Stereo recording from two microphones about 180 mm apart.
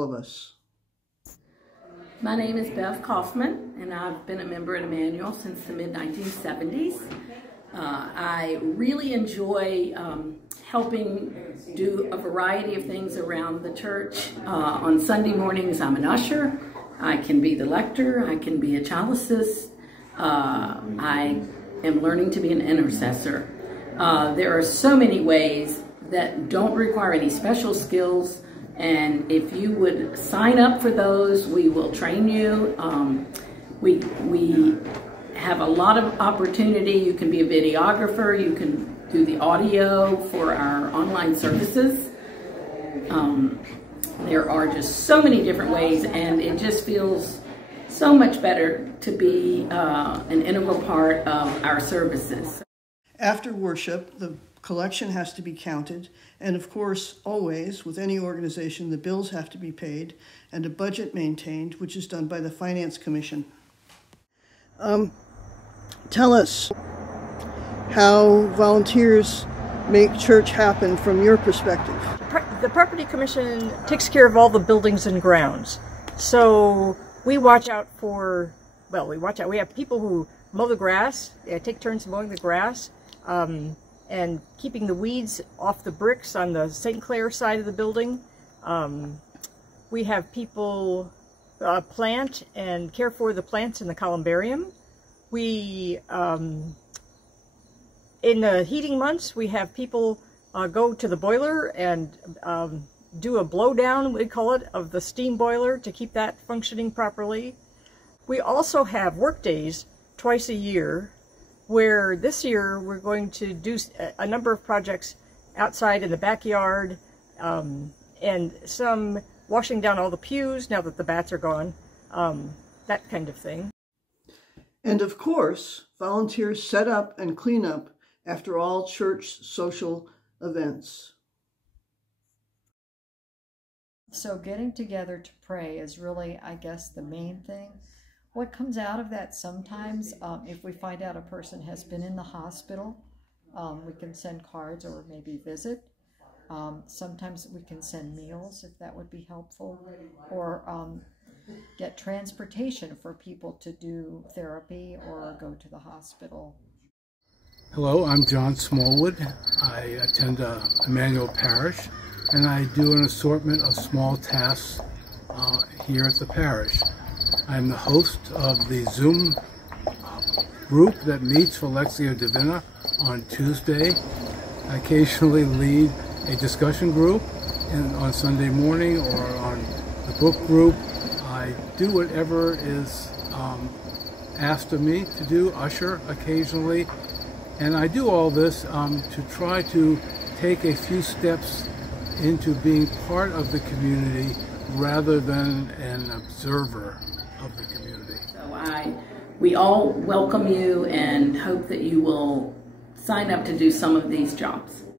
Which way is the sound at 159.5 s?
Centre (ahead or behind).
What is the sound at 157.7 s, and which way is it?
Speech, centre (ahead or behind).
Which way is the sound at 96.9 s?
5° left (ahead or behind).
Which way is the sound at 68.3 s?
Centre (ahead or behind).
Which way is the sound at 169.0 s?
10° left (ahead or behind).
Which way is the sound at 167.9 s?
20° left (ahead or behind).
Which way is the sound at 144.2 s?
5° right (ahead or behind).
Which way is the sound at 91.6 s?
5° left (ahead or behind).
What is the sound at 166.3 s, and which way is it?
Cricket, 5° left (ahead or behind).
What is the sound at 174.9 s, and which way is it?
Cricket, 5° left (ahead or behind).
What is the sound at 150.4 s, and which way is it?
Speech, centre (ahead or behind).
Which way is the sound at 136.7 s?
Centre (ahead or behind).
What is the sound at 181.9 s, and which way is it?
Cricket, centre (ahead or behind).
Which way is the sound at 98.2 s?
Centre (ahead or behind).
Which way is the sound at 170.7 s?
5° left (ahead or behind).